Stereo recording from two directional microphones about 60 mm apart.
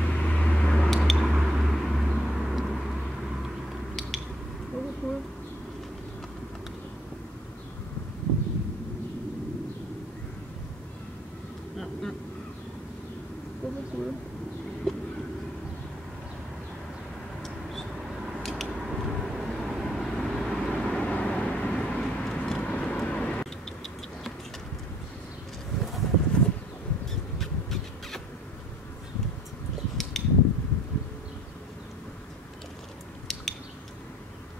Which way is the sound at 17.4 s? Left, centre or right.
Centre.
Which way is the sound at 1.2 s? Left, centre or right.
Centre.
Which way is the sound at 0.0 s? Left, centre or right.
Centre.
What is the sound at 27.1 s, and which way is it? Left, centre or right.
Crow, centre.